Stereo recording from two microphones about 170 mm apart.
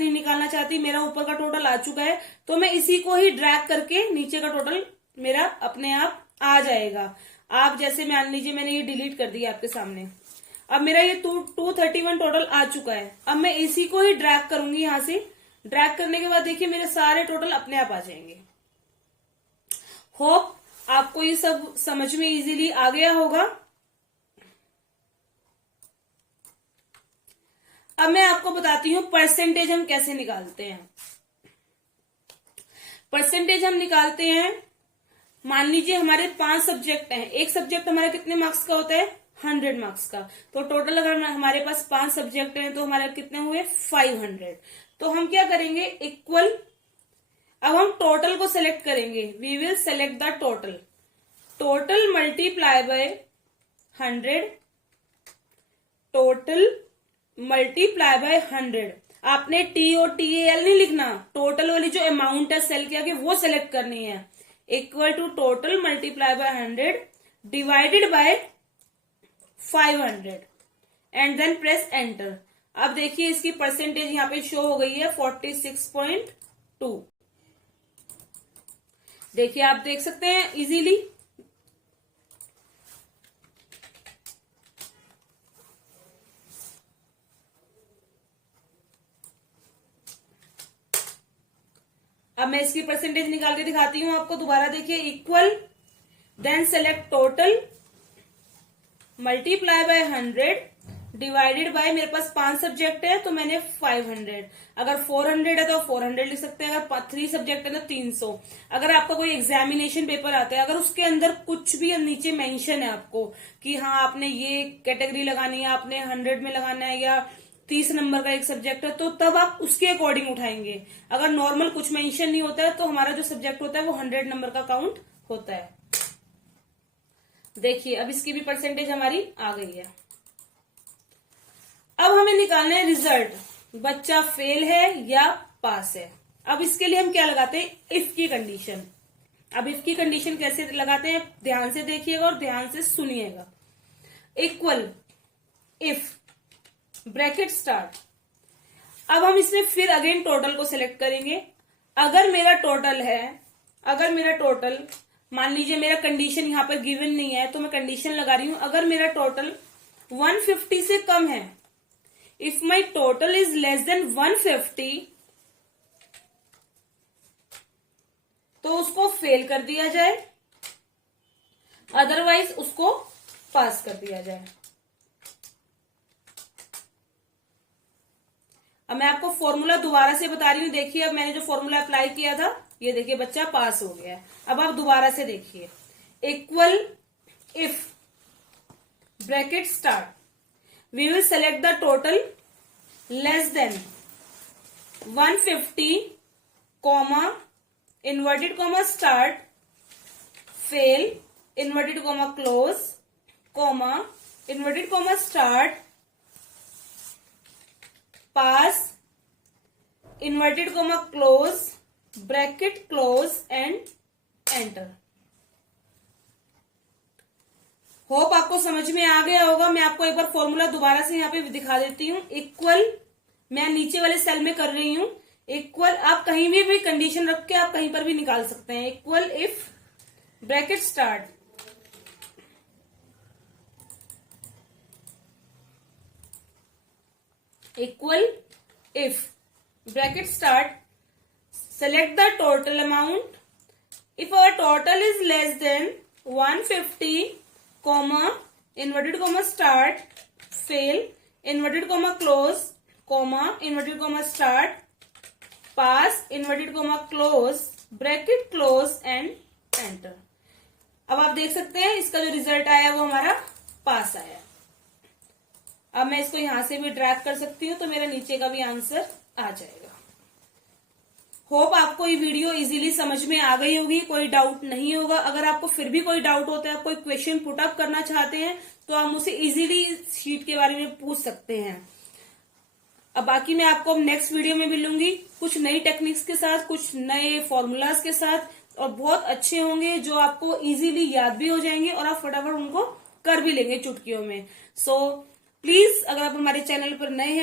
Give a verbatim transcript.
नहीं निकालना चाहती, मेरा ऊपर का टोटल आ चुका है, तो मैं इसी को ही ड्रैग करके नीचे का टोटल मेरा अपने आप आ जाएगा। आप जैसे मान लीजिए मैंने ये डिलीट कर दिया आपके सामने, अब मेरा ये टू थर्टी वन टोटल आ चुका है। अब मैं इसी को ही ड्रैग करूंगी, यहां से ड्रैग करने के बाद देखिए मेरे सारे टोटल अपने आप आ जाएंगे। होप आपको ये सब समझ में इजीली आ गया होगा। अब मैं आपको बताती हूं परसेंटेज हम कैसे निकालते हैं। परसेंटेज हम निकालते हैं, मान लीजिए हमारे पांच सब्जेक्ट हैं, एक सब्जेक्ट हमारा कितने मार्क्स का होता है, हंड्रेड मार्क्स का। तो टोटल अगर हमारे पास पांच सब्जेक्ट हैं तो हमारे कितने हुए, फाइव हंड्रेड। तो हम क्या करेंगे, इक्वल, अब हम टोटल को सिलेक्ट करेंगे, we will select the total, total multiply by hundred, total multiply by hundred. आपने T O T A L नहीं लिखना, टोटल वाली जो अमाउंट है सेल के आगे वो सिलेक्ट करनी है, equal to total multiply by hundred divided by five hundred and then press enter. अब देखिए इसकी परसेंटेज यहाँ पे शो हो गई है फोर्टी सिक्स पॉइंट टू। देखिए आप देख सकते हैं इजीली। अब मैं इसकी परसेंटेज निकाल के दिखाती हूं आपको दोबारा। देखिए equal, then select total multiply by hundred divided by, मेरे पास पांच सब्जेक्ट है तो मैंने फाइव हंड्रेड, अगर फोर हंड्रेड है तो फोर हंड्रेड लिख सकते हैं, अगर थ्री सब्जेक्ट है तो तीन सौ। अगर आपका कोई एग्जामिनेशन पेपर आता है, अगर उसके अंदर कुछ भी नीचे मेंशन है आपको कि हाँ आपने ये कैटेगरी लगानी है, आपने हंड्रेड में लगाना है या तीस नंबर का एक सब्जेक्ट है, तो तब आप उसके अकॉर्डिंग उठाएंगे। अगर नॉर्मल कुछ मेंशन नहीं होता है तो हमारा जो सब्जेक्ट होता है वो हंड्रेड नंबर का काउंट होता है। देखिए अब इसकी भी परसेंटेज हमारी आ गई है। अब हमें निकालना है रिजल्ट, बच्चा फेल है या पास है। अब इसके लिए हम क्या लगाते हैं, इफ की कंडीशन। अब इफ की कंडीशन कैसे लगाते हैं, ध्यान से देखिएगा और ध्यान से सुनिएगा। Equal, if, bracket start. अब हम इसमें फिर अगेन टोटल को सिलेक्ट करेंगे। अगर मेरा टोटल है, अगर मेरा टोटल, मान लीजिए मेरा कंडीशन यहाँ पर गिवन नहीं है तो मैं कंडीशन लगा रही हूं, अगर मेरा टोटल वन फिफ्टी से कम है, if my total is less than one fifty, तो उसको फेल कर दिया जाए, अदरवाइज उसको पास कर दिया जाए। अब मैं आपको फॉर्मूला दोबारा से बता रही हूं। देखिए अब मैंने जो फॉर्मूला अप्लाई किया था, ये देखिए बच्चा पास हो गया है। अब आप दोबारा से देखिए, equal, if, bracket start, we will select the total less than one fifty, comma, inverted comma start, fail, inverted comma close, comma, inverted comma start, pass, inverted comma close, bracket close and enter. Hope आपको समझ में आ गया होगा। मैं आपको एक बार formula दोबारा से यहाँ पे दिखा देती हूँ। इक्वल, मैं नीचे वाले सेल में कर रही हूं। इक्वल, आप कहीं भी भी कंडीशन रख के आप कहीं पर भी निकाल सकते हैं। Equal, if, bracket start, equal, if, bracket start, select the total amount. If our total is less than one fifty, comma, inverted comma start, fail, inverted comma close, comma, inverted comma start, pass, inverted comma close, bracket close and enter. अब आप देख सकते हैं इसका जो result आया वो हमारा पास आया। अब मैं इसको यहां से भी ड्रैग कर सकती हूं तो मेरा नीचे का भी आंसर आ जाएगा। होप आपको ये वीडियो इजीली समझ में आ गई होगी, कोई डाउट नहीं होगा। अगर आपको फिर भी कोई डाउट होता है, आप कोई क्वेश्चन पुट अप करना चाहते हैं तो आप मुझसे इजीली शीट के बारे में पूछ सकते हैं। अब बाकी मैं आपको नेक्स्ट वीडियो में मिलूंगी कुछ नई टेक्निक्स के साथ, कुछ नए फॉर्मूलाज के साथ, और बहुत अच्छे होंगे जो आपको इजीली याद भी हो जाएंगे और आप फटाफट उनको कर भी लेंगे चुटकियों में। सो so, प्लीज अगर आप हमारे चैनल पर नए हैं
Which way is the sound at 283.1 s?
55° left (ahead or behind).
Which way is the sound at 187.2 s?
65° left (ahead or behind).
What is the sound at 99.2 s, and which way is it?
A woman's voice, 60° left (ahead or behind).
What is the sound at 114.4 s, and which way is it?
A woman's voice, 55° left (ahead or behind).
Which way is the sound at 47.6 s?
55° left (ahead or behind).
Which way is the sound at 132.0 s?
55° left (ahead or behind).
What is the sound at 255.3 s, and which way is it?
Typing, 55° left (ahead or behind).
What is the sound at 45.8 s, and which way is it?
A woman's voice, 65° left (ahead or behind).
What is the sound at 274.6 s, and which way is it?
A woman's voice, 55° left (ahead or behind).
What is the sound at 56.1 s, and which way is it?
A woman's voice, 60° left (ahead or behind).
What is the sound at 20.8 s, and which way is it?
A woman's voice, 55° left (ahead or behind).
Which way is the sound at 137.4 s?
50° left (ahead or behind).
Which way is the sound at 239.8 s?
60° left (ahead or behind).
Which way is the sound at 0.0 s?
55° left (ahead or behind).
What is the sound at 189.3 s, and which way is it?
A woman's voice, 60° left (ahead or behind).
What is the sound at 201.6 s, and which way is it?
A woman's voice, 60° left (ahead or behind).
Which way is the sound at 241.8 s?
60° left (ahead or behind).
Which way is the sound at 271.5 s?
60° left (ahead or behind).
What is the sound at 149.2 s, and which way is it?
A woman's voice, 50° left (ahead or behind).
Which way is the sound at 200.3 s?
60° left (ahead or behind).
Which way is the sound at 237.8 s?
65° left (ahead or behind).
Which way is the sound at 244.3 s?
60° left (ahead or behind).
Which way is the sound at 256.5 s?
60° left (ahead or behind).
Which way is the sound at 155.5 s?
55° left (ahead or behind).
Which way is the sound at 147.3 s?
60° left (ahead or behind).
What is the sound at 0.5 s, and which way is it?
A woman's voice, 55° left (ahead or behind).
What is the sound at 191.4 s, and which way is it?
A woman's voice, 60° left (ahead or behind).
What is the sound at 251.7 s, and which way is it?
A woman's voice, 65° left (ahead or behind).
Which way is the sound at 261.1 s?
60° left (ahead or behind).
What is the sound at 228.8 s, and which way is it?
A woman's voice, 65° left (ahead or behind).